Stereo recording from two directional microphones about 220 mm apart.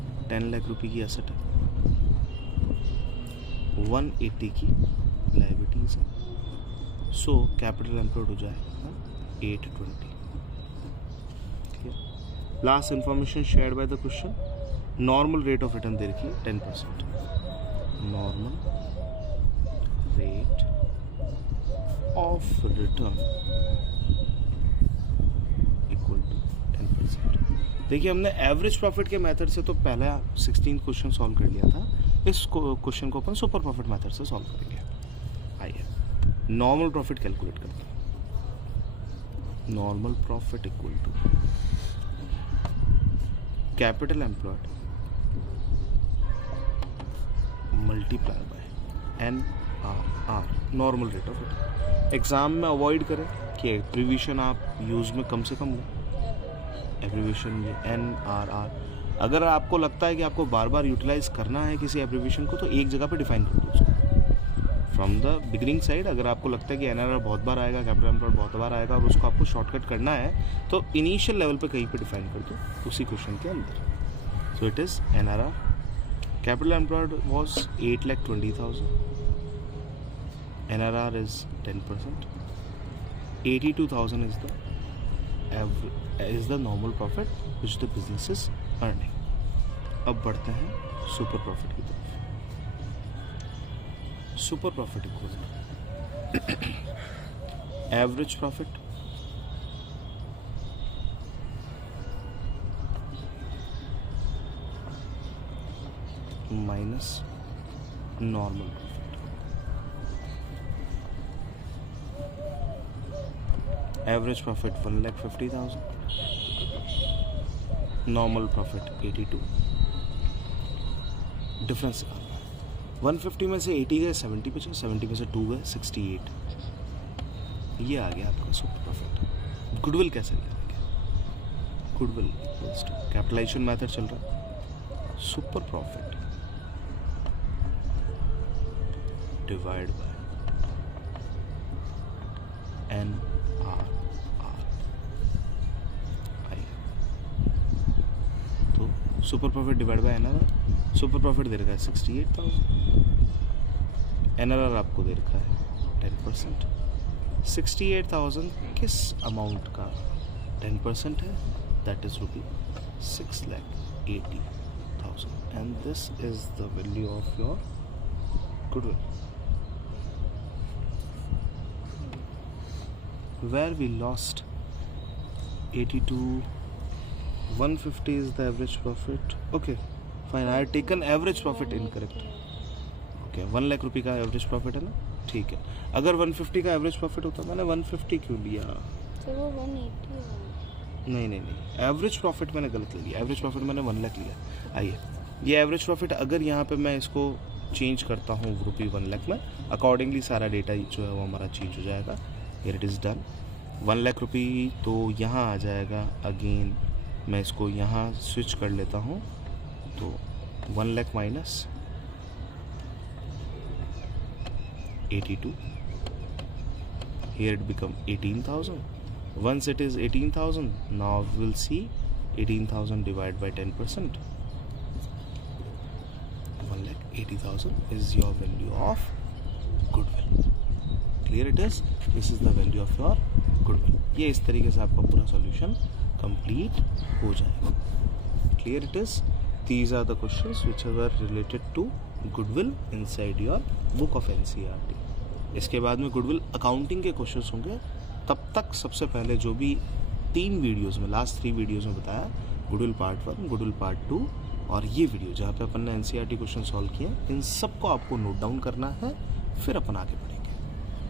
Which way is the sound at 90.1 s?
40° right (ahead or behind).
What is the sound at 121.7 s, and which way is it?
Speech, 35° right (ahead or behind).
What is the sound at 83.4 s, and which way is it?
Speech, 30° right (ahead or behind).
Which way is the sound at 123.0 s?
25° right (ahead or behind).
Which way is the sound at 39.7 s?
40° right (ahead or behind).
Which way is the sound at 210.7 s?
35° right (ahead or behind).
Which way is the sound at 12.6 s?
35° right (ahead or behind).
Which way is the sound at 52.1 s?
25° right (ahead or behind).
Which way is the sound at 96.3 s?
35° right (ahead or behind).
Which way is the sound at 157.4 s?
35° right (ahead or behind).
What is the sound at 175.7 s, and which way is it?
Speech, 30° right (ahead or behind).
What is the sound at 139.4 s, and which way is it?
Speech, 35° right (ahead or behind).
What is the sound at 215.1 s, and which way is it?
Speech, 35° right (ahead or behind).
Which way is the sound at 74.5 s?
35° right (ahead or behind).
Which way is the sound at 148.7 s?
30° right (ahead or behind).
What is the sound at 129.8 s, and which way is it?
Speech, 35° right (ahead or behind).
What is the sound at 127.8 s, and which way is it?
Speech, 35° right (ahead or behind).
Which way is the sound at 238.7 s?
30° right (ahead or behind).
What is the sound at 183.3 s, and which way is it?
Speech, 35° right (ahead or behind).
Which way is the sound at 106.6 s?
35° right (ahead or behind).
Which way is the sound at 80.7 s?
35° right (ahead or behind).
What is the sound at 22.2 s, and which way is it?
Speech, 40° right (ahead or behind).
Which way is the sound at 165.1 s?
35° right (ahead or behind).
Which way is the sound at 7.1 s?
35° right (ahead or behind).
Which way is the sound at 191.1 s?
30° right (ahead or behind).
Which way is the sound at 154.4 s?
35° right (ahead or behind).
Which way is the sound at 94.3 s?
35° right (ahead or behind).